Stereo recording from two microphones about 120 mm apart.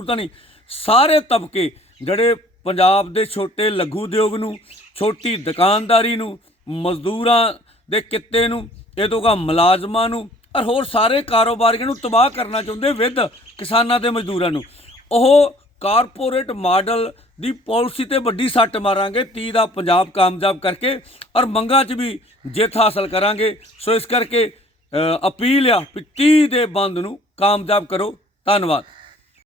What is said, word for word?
नहीं सारे तबके ਜਿਹੜੇ ਪੰਜਾਬ ਦੇ ਛੋਟੇ ਲਘੂ ਉਦਯੋਗ ਨੂੰ ਛੋਟੀ ਦੁਕਾਨਦਾਰੀ ਨੂੰ ਮਜ਼ਦੂਰਾਂ ਦੇ ਕਿੱਤੇ ਨੂੰ ਇਹ ਤੋਂ ਗਾ ਮੁਲਾਜ਼ਮਾਂ ਨੂੰ ਔਰ ਹੋਰ ਸਾਰੇ ਕਾਰੋਬਾਰੀਆਂ ਨੂੰ ਤਬਾਹ ਕਰਨਾ ਚਾਹੁੰਦੇ ਵਿਦ ਕਿਸਾਨਾਂ ਤੇ ਮਜ਼ਦੂਰਾਂ ਨੂੰ ਉਹ कारपोरेट मॉडल की पॉलिसी ते वड्डी सट मारांगे तीह दा पंजाब कामयाब करके और मंगां च भी जित हासिल करांगे। सो इस करके अपील आ भी तीह दे बंद नूं कामयाब करो। धन्नवाद।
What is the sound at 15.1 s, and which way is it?
A man's voice, 55° left (ahead or behind).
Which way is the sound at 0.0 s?
50° left (ahead or behind).